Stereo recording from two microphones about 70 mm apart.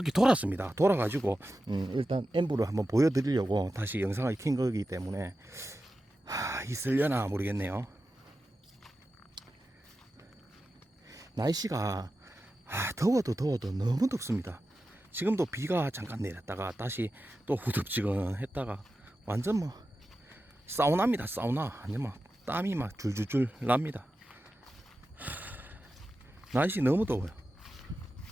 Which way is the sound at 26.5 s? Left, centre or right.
Right.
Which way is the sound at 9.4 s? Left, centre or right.
Right.